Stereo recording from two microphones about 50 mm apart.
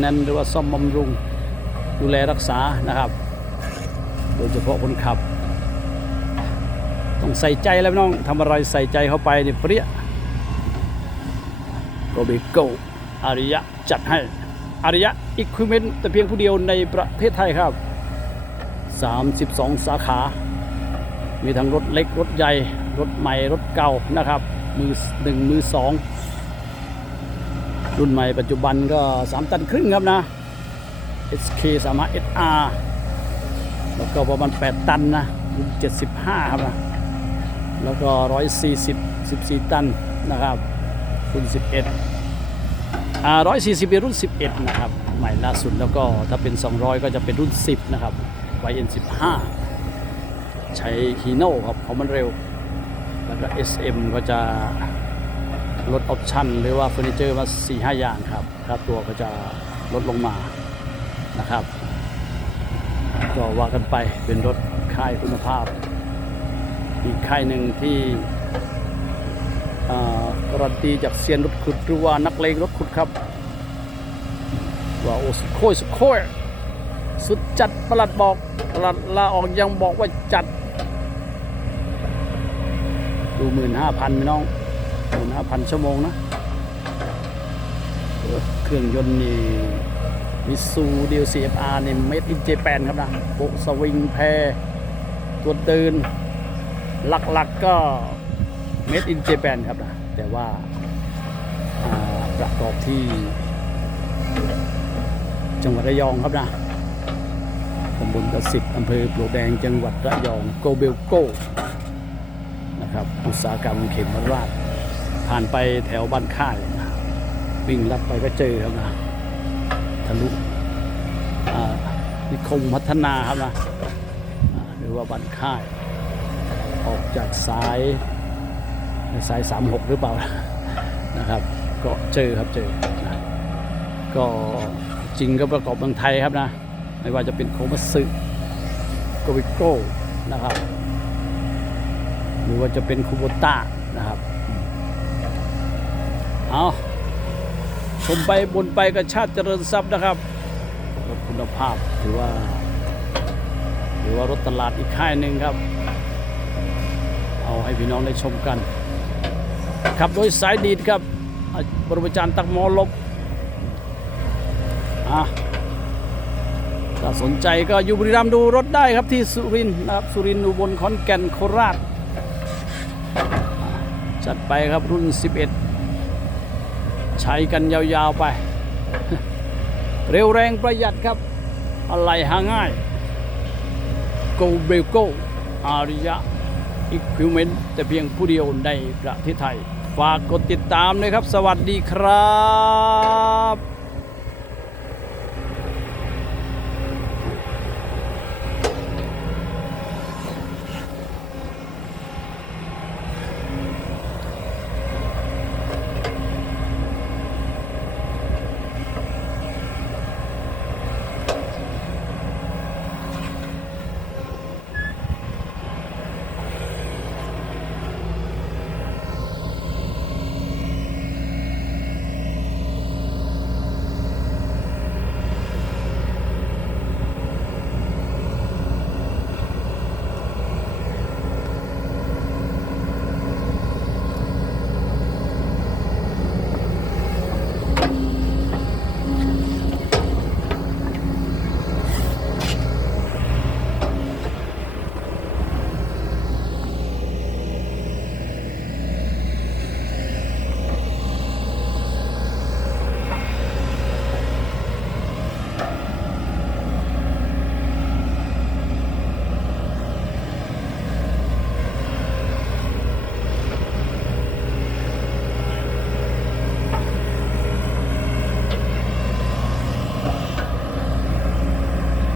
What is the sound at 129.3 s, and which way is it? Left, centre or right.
Speech, left.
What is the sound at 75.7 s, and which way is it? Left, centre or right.
Speech, left.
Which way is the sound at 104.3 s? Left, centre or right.
Left.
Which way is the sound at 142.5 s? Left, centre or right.
Left.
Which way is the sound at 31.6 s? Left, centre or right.
Left.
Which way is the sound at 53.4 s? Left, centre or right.
Left.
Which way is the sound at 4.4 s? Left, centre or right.
Left.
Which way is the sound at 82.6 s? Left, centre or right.
Left.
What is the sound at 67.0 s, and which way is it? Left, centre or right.
Speech, left.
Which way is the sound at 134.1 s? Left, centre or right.
Left.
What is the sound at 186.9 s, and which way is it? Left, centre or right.
Speech, left.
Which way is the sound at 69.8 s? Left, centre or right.
Left.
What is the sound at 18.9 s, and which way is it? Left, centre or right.
Speech, left.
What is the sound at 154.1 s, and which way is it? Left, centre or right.
Speech, left.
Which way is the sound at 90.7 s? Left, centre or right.
Left.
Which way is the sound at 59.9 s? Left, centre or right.
Centre.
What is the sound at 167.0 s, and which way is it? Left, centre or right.
Speech, left.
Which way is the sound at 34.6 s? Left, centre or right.
Left.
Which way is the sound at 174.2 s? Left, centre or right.
Centre.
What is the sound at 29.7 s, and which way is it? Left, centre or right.
Speech, left.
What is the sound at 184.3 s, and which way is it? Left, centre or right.
Speech, left.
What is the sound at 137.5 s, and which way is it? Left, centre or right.
Speech, left.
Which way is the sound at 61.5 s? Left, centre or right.
Centre.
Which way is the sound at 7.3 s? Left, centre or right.
Left.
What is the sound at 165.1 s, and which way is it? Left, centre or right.
Speech, left.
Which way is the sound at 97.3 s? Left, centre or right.
Left.